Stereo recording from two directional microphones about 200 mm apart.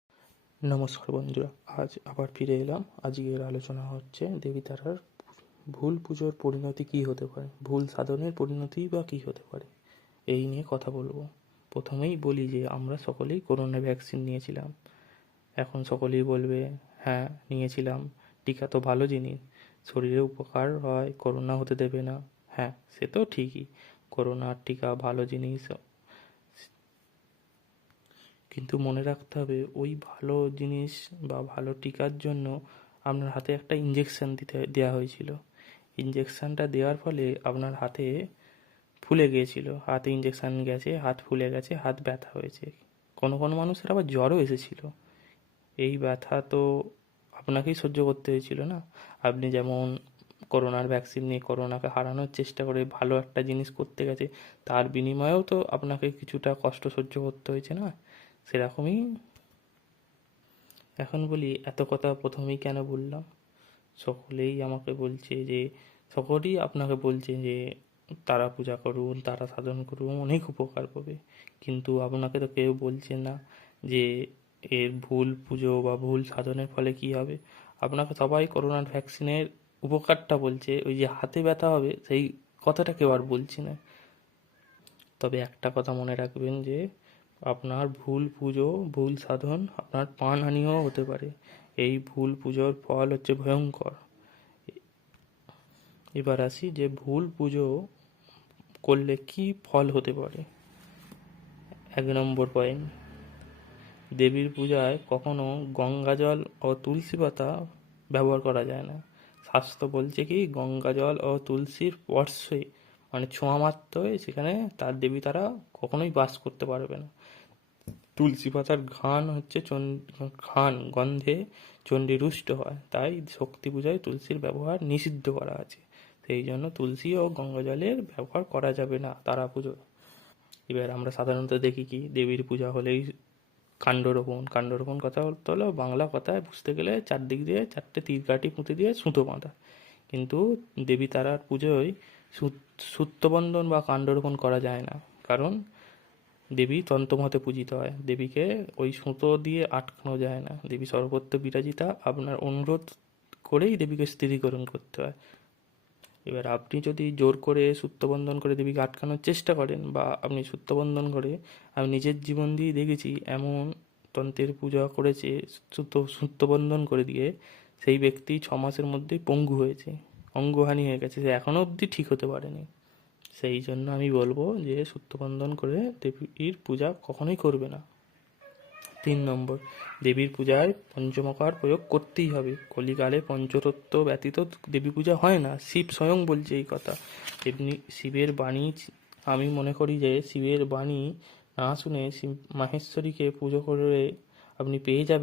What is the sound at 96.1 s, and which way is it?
Speech, 45° left (ahead or behind).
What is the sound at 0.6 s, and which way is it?
Speech, 15° left (ahead or behind).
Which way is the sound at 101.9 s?
40° left (ahead or behind).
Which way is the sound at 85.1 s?
40° left (ahead or behind).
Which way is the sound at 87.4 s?
35° left (ahead or behind).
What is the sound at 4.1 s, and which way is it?
Speech, 25° left (ahead or behind).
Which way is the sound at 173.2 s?
40° left (ahead or behind).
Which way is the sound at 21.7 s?
40° left (ahead or behind).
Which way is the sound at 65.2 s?
40° left (ahead or behind).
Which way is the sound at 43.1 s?
35° left (ahead or behind).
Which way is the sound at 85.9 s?
20° left (ahead or behind).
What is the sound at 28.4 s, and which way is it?
Speech, 45° left (ahead or behind).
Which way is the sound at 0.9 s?
30° left (ahead or behind).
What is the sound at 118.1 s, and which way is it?
Speech, 35° left (ahead or behind).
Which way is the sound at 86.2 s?
35° left (ahead or behind).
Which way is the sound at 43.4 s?
35° left (ahead or behind).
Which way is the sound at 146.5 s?
40° left (ahead or behind).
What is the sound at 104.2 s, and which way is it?
Speech, 40° left (ahead or behind).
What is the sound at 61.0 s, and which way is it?
Speech, 40° left (ahead or behind).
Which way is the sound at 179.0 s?
35° left (ahead or behind).